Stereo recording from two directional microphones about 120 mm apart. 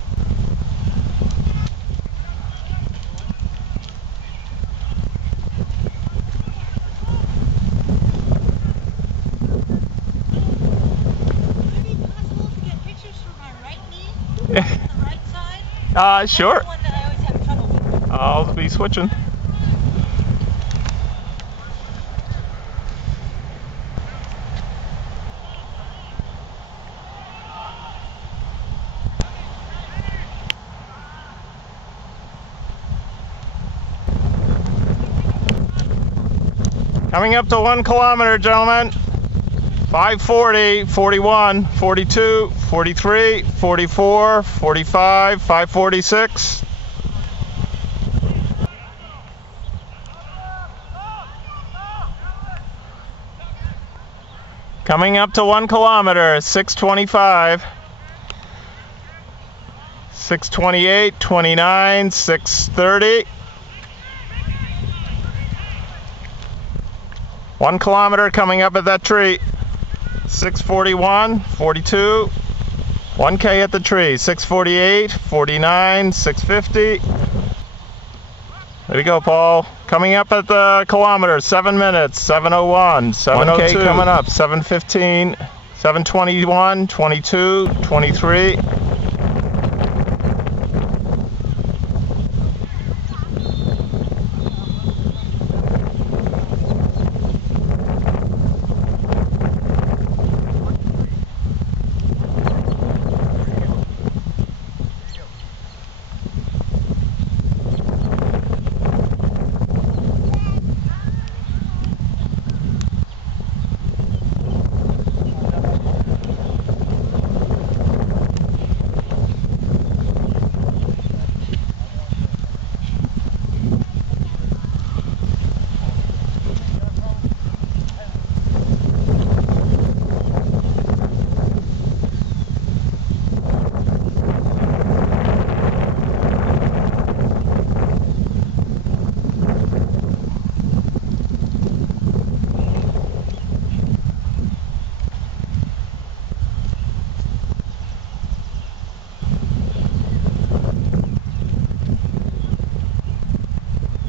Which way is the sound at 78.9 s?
20° left (ahead or behind).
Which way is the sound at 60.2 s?
20° left (ahead or behind).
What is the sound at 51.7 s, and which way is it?
Vehicle, 35° right (ahead or behind).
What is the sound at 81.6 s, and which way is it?
Speech, 35° left (ahead or behind).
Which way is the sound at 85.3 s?
30° left (ahead or behind).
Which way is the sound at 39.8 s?
20° left (ahead or behind).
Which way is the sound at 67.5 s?
30° left (ahead or behind).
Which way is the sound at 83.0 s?
15° left (ahead or behind).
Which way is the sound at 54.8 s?
20° left (ahead or behind).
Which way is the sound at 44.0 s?
20° left (ahead or behind).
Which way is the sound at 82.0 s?
20° left (ahead or behind).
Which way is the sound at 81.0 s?
30° left (ahead or behind).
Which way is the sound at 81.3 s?
20° left (ahead or behind).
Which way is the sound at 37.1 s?
25° left (ahead or behind).